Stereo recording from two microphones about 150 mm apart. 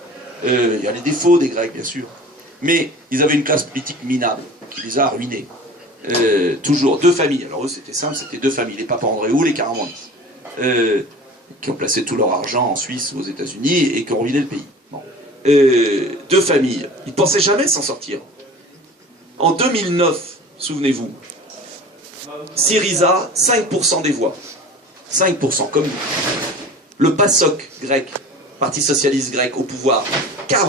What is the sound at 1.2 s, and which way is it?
Speech, 60° right (ahead or behind).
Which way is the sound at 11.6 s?
65° right (ahead or behind).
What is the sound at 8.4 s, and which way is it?
Speech, 65° right (ahead or behind).